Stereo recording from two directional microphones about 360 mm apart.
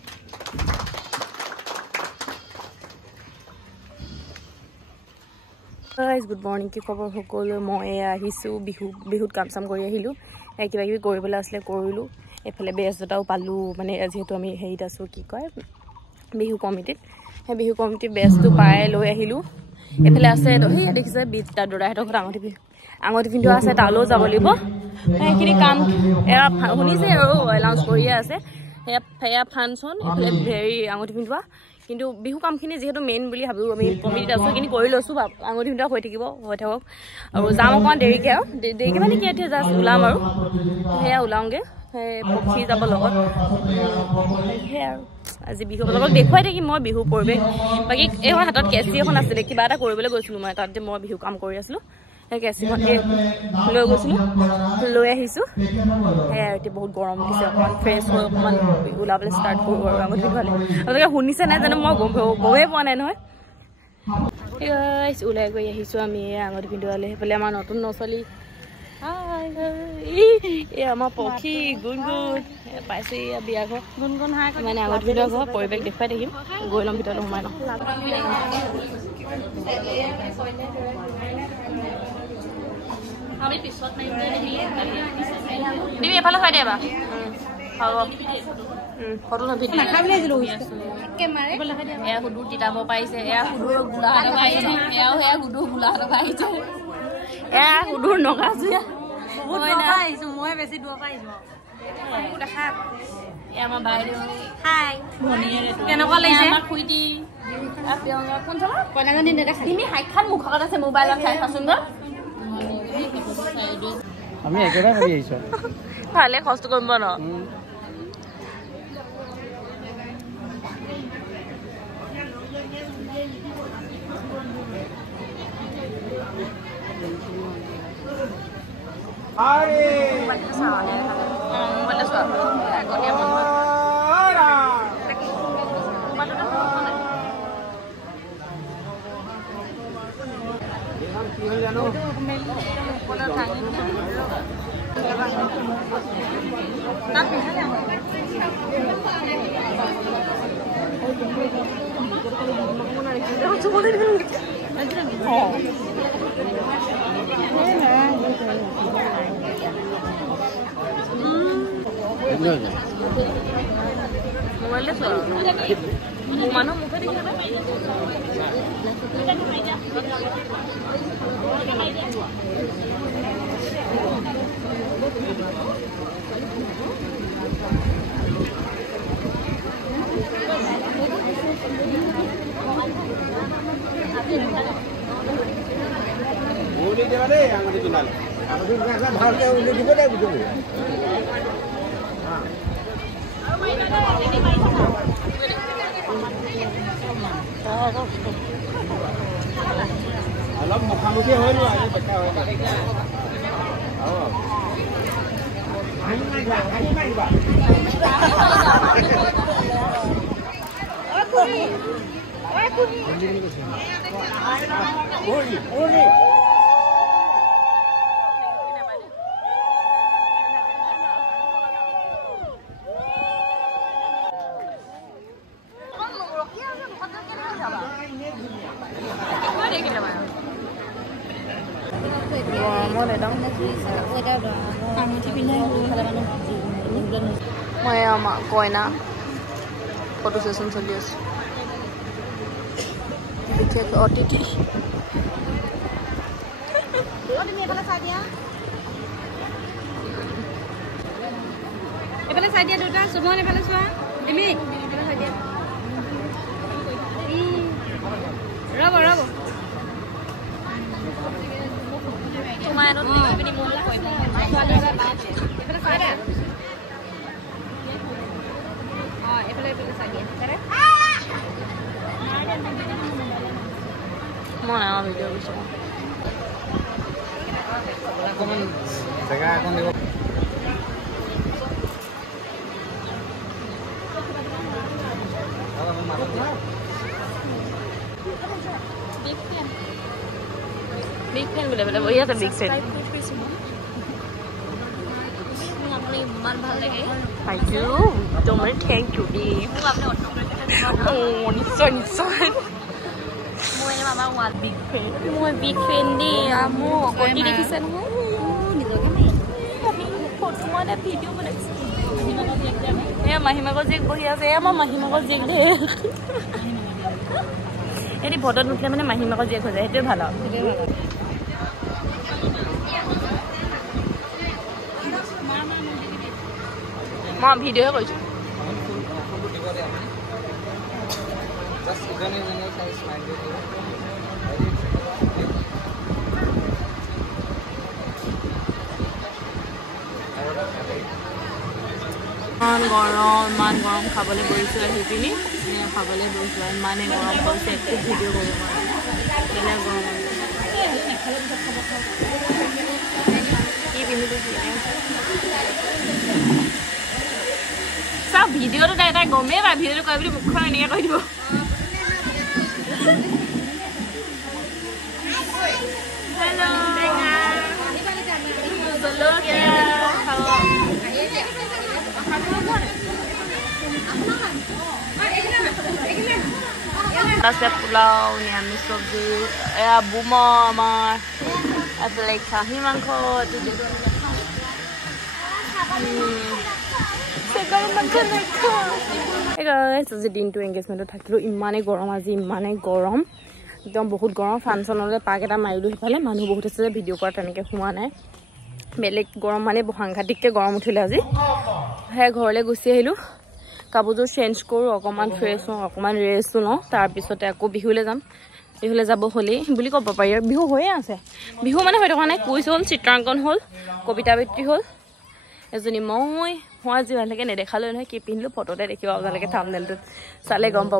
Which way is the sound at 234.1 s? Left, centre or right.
Centre.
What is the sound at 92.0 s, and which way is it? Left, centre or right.
A woman's voice, centre.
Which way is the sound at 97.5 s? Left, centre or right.
Centre.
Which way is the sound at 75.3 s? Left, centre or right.
Centre.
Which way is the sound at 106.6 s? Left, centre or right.
Centre.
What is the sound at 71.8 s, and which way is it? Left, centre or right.
A woman's voice, centre.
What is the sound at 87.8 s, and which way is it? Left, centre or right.
A woman's voice, centre.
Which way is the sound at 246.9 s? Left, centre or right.
Centre.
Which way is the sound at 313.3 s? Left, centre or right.
Centre.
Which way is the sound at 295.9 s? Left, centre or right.
Centre.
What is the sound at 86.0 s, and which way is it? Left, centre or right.
A woman's voice, centre.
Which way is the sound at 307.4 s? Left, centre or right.
Right.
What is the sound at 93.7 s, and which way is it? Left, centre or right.
A woman's voice, centre.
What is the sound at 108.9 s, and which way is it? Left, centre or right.
A woman's voice, centre.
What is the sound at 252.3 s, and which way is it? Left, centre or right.
Speech, right.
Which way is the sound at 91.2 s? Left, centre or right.
Right.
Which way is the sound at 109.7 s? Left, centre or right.
Centre.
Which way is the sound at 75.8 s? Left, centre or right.
Centre.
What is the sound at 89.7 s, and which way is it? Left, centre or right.
A woman's voice, centre.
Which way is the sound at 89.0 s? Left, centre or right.
Centre.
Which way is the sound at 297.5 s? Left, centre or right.
Centre.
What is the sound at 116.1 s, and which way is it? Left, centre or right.
A woman's voice, centre.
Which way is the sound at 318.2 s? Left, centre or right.
Centre.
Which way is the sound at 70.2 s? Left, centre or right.
Centre.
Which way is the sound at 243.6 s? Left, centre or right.
Centre.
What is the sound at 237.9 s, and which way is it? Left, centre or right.
A woman's voice, centre.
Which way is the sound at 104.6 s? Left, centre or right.
Centre.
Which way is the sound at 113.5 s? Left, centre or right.
Centre.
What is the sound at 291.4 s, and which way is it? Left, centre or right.
Speech, centre.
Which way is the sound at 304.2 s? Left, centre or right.
Centre.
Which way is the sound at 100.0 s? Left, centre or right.
Centre.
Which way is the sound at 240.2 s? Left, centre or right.
Centre.